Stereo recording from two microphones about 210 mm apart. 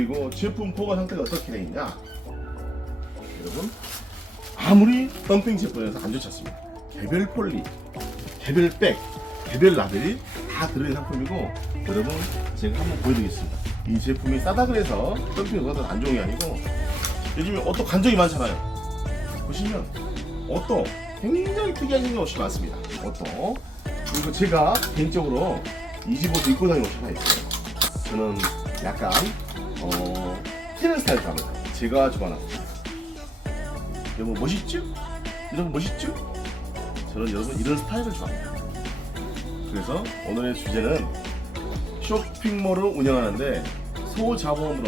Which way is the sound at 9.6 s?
10° right (ahead or behind).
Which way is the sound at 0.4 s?
Centre (ahead or behind).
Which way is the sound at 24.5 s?
10° right (ahead or behind).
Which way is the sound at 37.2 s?
Centre (ahead or behind).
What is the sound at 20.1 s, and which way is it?
Music, centre (ahead or behind).